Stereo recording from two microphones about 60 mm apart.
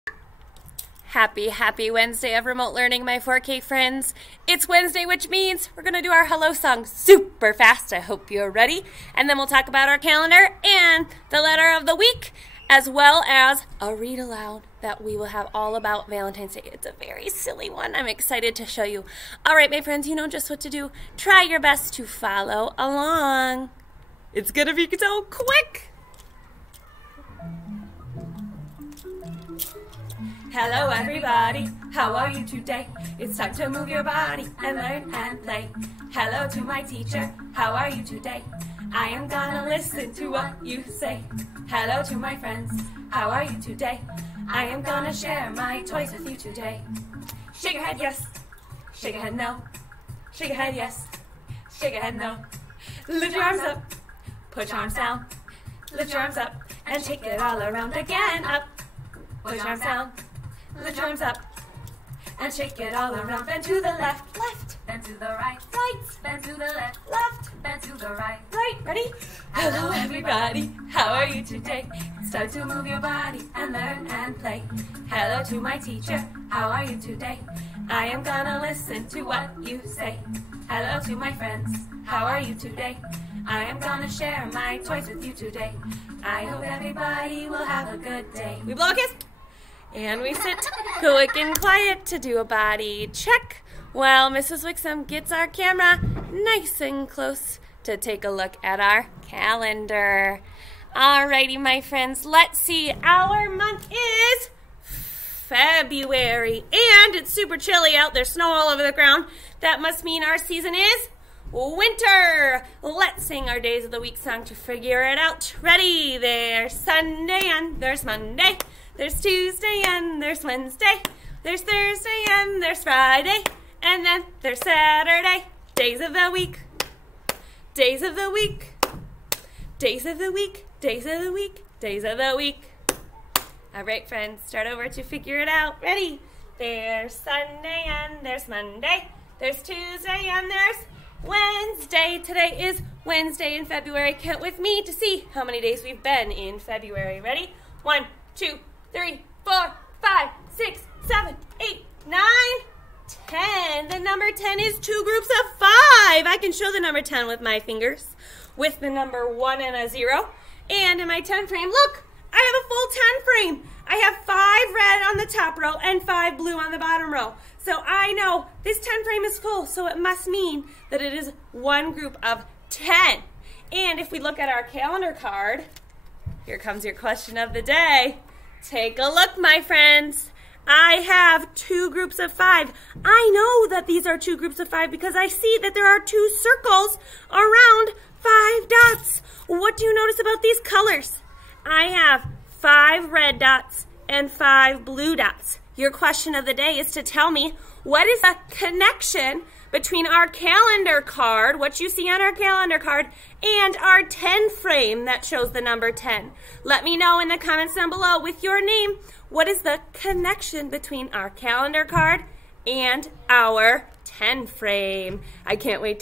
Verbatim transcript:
Happy, happy Wednesday of remote learning, my four K friends. It's Wednesday, which means we're going to do our hello song super fast. I hope you're ready. And then we'll talk about our calendar and the letter of the week, as well as a read aloud that we will have all about Valentine's Day. It's a very silly one. I'm excited to show you. All right, my friends, you know just what to do. Try your best to follow along. It's going to be so quick. Hello everybody, how are you today? It's time to move your body and learn and play. Hello to my teacher, how are you today? I am gonna listen to what you say. Hello to my friends, how are you today? I am gonna share my toys with you today. Shake your head yes, shake your head no. Shake your head yes, shake your head no. Lift your arms up, put your arms down. Lift your arms up and take it all around again. Up, put your arms down. Lift your arms up and shake it all around. Bend to the left, left. Bend to the right, right. Bend to the left, left. Bend to the right, right. Ready? Hello everybody, how are you today? It's time to move your body and learn and play. Hello to my teacher, how are you today? I am gonna listen to what you say. Hello to my friends, how are you today? I am gonna share my toys with you today. I hope everybody will have a good day. We blow a kiss. And we sit quick and quiet to do a body check while Missus Wixom gets our camera nice and close to take a look at our calendar. Alrighty, my friends, let's see. Our month is February, and it's super chilly out. There's snow all over the ground. That must mean our season is winter. Let's sing our Days of the Week song to figure it out. Ready? There's Sunday and there's Monday. There's Tuesday and there's Wednesday. There's Thursday and there's Friday. And then there's Saturday. Days of the week. Days of the week. Days of the week. Days of the week. Days of the week. All right, friends, start over to figure it out. Ready? There's Sunday and there's Monday. There's Tuesday and there's Wednesday. Today is Wednesday in February. Count with me to see how many days we've been in February. Ready? One, two, three, four, five, six, seven, eight, nine, ten. The number ten is two groups of five. I can show the number ten with my fingers with the number one and a zero. And in my ten frame, look, I have a full ten frame. I have five red on the top row and five blue on the bottom row. So I know this ten frame is full, so it must mean that it is one group of ten. And if we look at our calendar card, here comes your question of the day. Take a look, my friends. I have two groups of five. I know that these are two groups of five because I see that there are two circles around five dots. What do you notice about these colors? I have five red dots and five blue dots. Your question of the day is to tell me what is the connection between our calendar card, what you see on our calendar card, and our ten frame that shows the number ten. Let me know in the comments down below with your name, what is the connection between our calendar card and our ten frame. I can't wait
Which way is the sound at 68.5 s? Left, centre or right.
Centre.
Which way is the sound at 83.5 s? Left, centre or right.
Centre.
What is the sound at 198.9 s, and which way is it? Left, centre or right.
A woman's voice, centre.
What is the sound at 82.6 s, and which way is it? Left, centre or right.
Music, centre.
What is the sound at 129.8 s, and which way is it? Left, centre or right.
Speech, centre.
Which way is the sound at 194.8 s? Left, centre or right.
Centre.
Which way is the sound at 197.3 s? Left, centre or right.
Left.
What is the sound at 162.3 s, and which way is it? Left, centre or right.
A woman's voice, centre.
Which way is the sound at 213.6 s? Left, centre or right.
Centre.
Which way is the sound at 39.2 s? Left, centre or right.
Centre.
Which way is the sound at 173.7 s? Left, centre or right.
Centre.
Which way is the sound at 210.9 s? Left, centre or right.
Left.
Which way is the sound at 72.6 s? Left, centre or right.
Right.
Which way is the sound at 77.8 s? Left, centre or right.
Centre.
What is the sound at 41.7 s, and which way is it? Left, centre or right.
A woman's voice, centre.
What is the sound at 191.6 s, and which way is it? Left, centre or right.
A woman's voice, centre.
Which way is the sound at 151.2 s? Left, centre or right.
Centre.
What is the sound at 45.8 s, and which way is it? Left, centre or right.
A woman's voice, centre.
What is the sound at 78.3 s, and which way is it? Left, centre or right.
A woman's voice, centre.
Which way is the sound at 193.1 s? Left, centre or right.
Left.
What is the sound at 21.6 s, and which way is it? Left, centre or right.
A woman's voice, centre.